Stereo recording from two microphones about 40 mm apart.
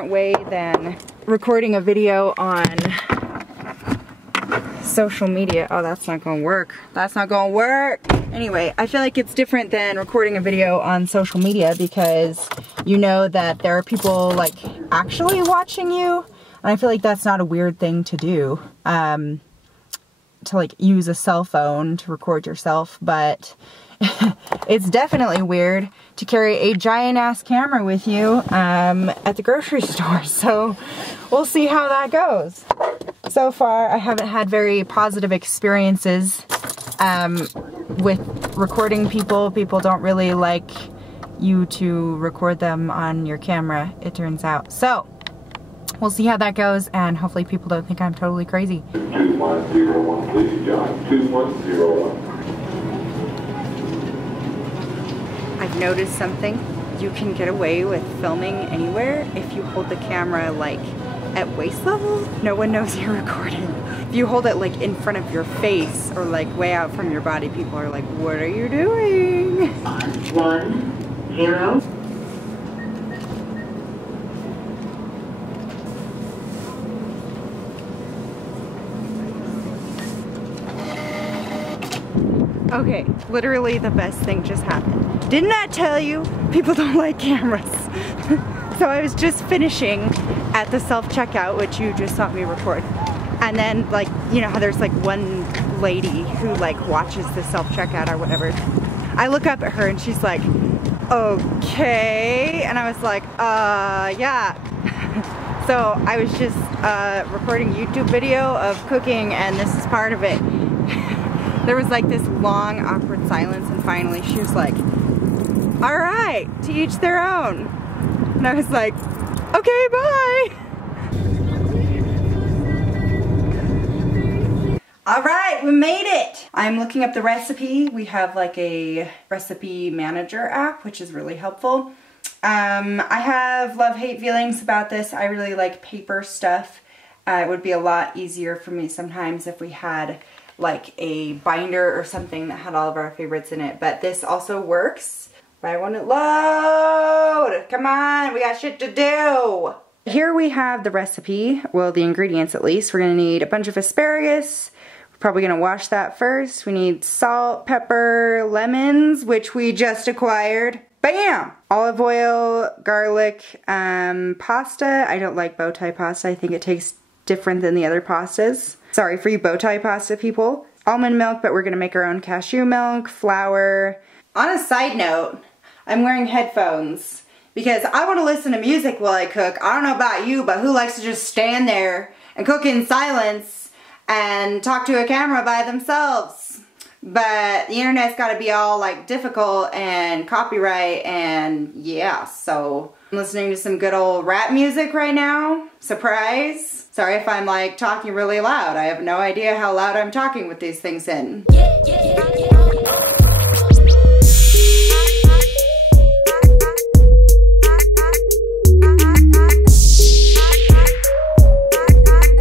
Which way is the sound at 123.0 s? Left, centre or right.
Left.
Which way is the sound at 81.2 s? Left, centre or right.
Centre.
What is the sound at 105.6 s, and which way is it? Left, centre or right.
Speech, centre.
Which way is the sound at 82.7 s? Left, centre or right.
Centre.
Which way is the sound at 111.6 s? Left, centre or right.
Centre.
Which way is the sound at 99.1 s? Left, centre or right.
Centre.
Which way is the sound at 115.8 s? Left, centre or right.
Centre.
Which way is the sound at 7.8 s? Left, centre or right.
Left.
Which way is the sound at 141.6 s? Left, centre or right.
Centre.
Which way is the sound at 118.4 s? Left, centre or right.
Centre.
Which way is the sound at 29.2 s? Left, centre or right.
Centre.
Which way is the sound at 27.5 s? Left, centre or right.
Centre.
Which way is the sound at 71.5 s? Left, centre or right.
Right.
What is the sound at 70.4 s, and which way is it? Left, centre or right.
Speech, centre.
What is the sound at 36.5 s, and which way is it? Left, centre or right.
Keys jangling, centre.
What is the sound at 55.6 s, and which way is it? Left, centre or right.
Speech, centre.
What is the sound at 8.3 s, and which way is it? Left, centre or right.
Speech, centre.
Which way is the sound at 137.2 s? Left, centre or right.
Centre.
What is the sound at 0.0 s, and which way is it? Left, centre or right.
Speech, centre.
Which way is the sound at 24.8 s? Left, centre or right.
Centre.